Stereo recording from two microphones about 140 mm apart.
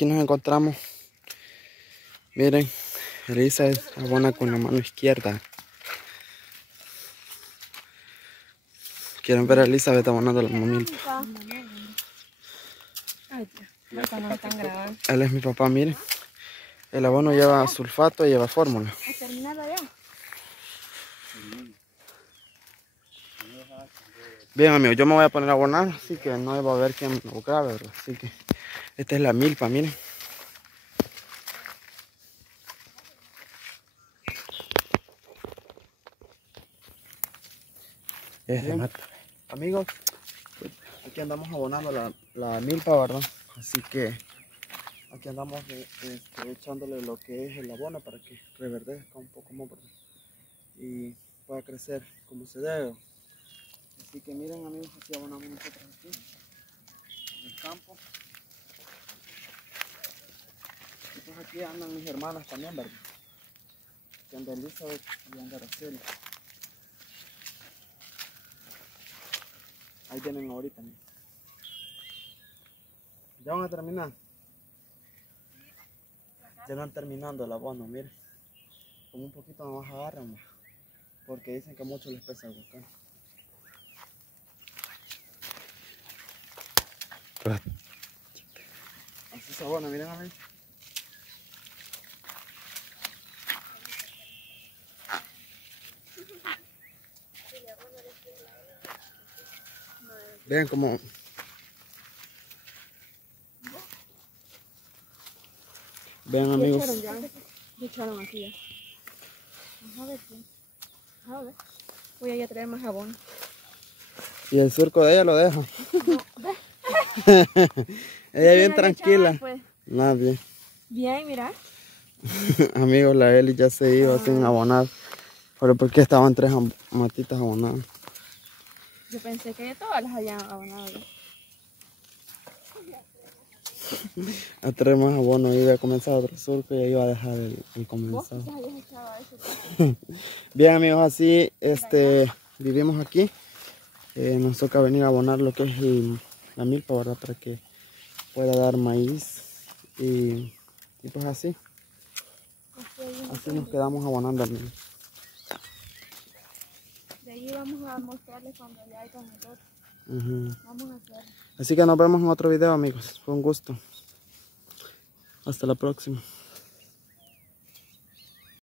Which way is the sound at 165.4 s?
40° left (ahead or behind).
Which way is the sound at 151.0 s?
30° left (ahead or behind).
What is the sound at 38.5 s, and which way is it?
Speech, 25° right (ahead or behind).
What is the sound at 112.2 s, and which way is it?
Speech, 15° right (ahead or behind).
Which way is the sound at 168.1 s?
90° left.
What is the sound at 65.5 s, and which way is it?
Speech, 15° left (ahead or behind).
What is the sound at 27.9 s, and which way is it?
Speech, 20° right (ahead or behind).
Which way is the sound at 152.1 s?
15° left (ahead or behind).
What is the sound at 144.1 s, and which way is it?
Speech, 80° left.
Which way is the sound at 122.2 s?
90° left.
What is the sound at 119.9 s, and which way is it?
Speech, 80° left.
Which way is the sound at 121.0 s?
10° right (ahead or behind).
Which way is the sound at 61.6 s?
5° left (ahead or behind).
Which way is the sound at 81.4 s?
25° left (ahead or behind).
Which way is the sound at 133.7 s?
90° left.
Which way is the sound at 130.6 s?
20° right (ahead or behind).